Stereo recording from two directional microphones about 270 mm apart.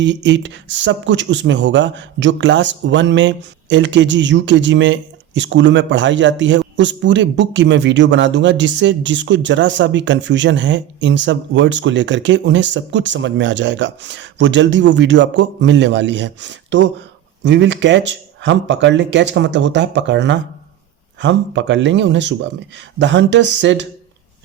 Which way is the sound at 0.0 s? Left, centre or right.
Right.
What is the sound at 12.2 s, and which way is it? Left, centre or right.
Speech, right.